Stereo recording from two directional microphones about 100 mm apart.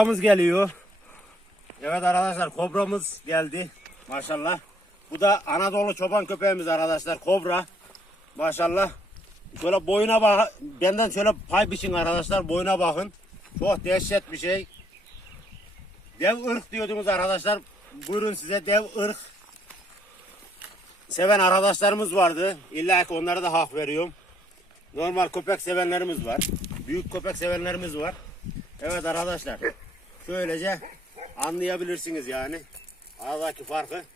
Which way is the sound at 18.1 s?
70° left (ahead or behind).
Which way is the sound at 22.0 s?
30° left (ahead or behind).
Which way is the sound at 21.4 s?
40° left (ahead or behind).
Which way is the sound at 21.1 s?
55° left (ahead or behind).